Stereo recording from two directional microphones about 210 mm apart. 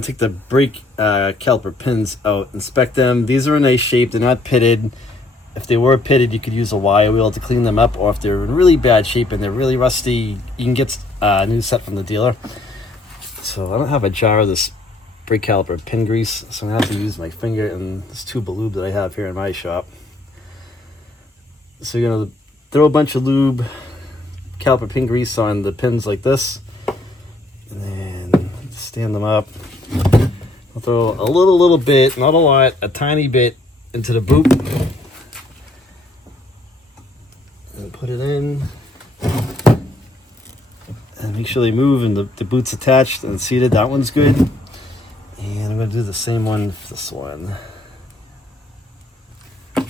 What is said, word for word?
Take the brake uh, caliper pins out, inspect them. These are in nice shape. They're not pitted. If they were pitted, you could use a wire wheel to clean them up, or if they're in really bad shape and they're really rusty, you can get a new set from the dealer. So I don't have a jar of this brake caliper pin grease, so I'm gonna have to use my finger and this tube of lube that I have here in my shop. So you're gonna throw a bunch of lube, caliper pin grease on the pins like this, and then stand them up. I'll throw a little, little bit, not a lot, a tiny bit into the boot. And put it in. And make sure they move and the, the boot's attached and seated. That one's good. And I'm going to do the same one for this one.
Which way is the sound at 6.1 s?
30° left (ahead or behind).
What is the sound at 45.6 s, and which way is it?
Speech, 30° left (ahead or behind).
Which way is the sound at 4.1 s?
30° left (ahead or behind).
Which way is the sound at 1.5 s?
25° left (ahead or behind).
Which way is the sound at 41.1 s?
30° left (ahead or behind).